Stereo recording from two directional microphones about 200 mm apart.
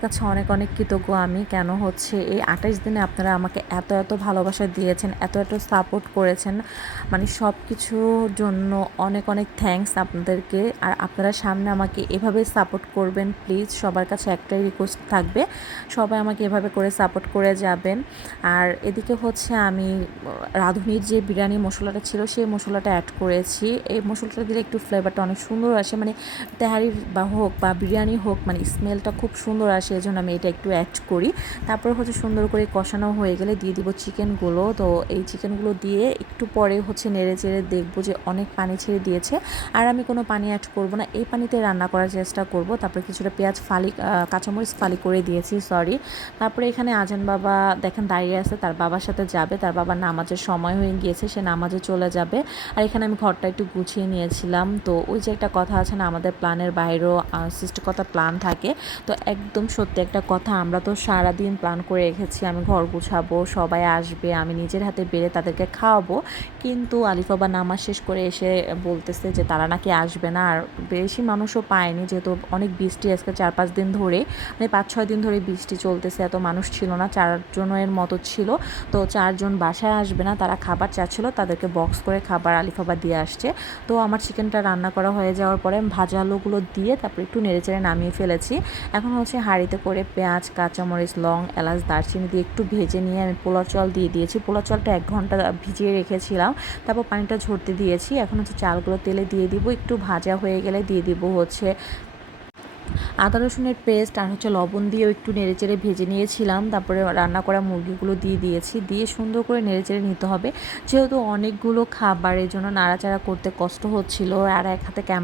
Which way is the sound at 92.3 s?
15° right (ahead or behind).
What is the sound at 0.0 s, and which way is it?
Speech, 20° right (ahead or behind).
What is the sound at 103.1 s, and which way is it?
Speech, 20° right (ahead or behind).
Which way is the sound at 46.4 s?
15° right (ahead or behind).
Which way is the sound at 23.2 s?
20° right (ahead or behind).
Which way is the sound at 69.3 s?
20° right (ahead or behind).